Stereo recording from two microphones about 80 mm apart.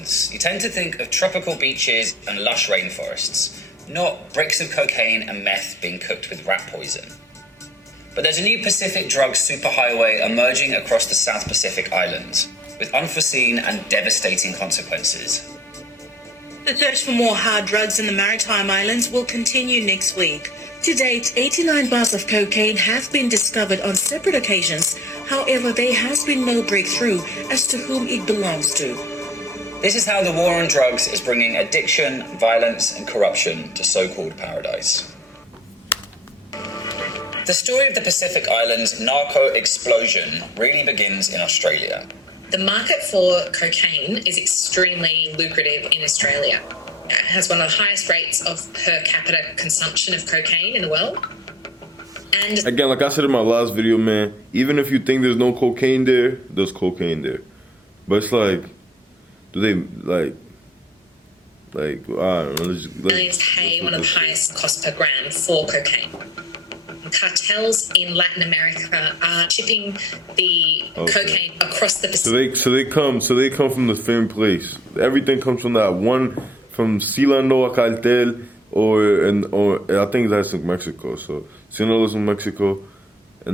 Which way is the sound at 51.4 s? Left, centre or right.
Left.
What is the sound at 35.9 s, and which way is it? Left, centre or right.
Music, left.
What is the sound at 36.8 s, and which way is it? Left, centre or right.
Speech, left.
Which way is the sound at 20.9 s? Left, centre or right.
Left.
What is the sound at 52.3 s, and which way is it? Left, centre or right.
Speech, left.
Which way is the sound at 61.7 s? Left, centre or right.
Centre.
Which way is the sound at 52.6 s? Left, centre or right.
Centre.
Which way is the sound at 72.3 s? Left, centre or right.
Right.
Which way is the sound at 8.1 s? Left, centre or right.
Left.